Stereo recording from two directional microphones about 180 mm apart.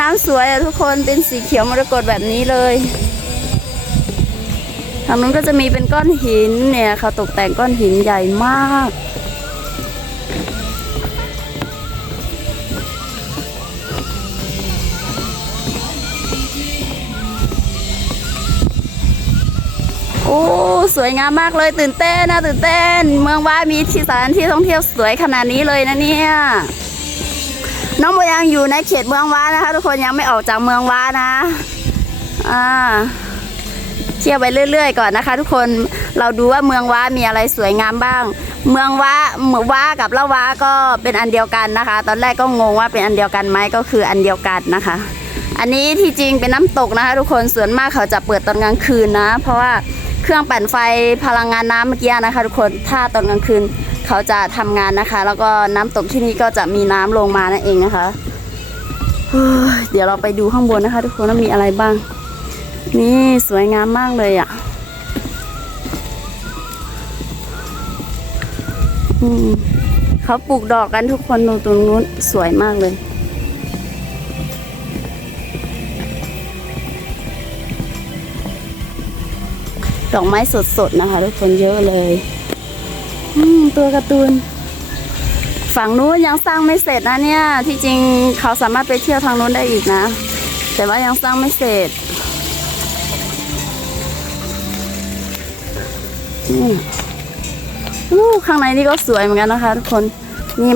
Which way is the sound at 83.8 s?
10° right (ahead or behind).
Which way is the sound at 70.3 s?
5° right (ahead or behind).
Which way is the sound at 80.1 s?
5° right (ahead or behind).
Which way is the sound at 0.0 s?
5° left (ahead or behind).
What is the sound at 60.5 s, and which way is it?
Speech, 10° left (ahead or behind).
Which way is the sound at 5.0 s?
5° right (ahead or behind).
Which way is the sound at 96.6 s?
30° left (ahead or behind).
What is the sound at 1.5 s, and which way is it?
Speech, 5° left (ahead or behind).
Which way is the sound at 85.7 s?
10° left (ahead or behind).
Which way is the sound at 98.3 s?
10° left (ahead or behind).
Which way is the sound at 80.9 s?
30° right (ahead or behind).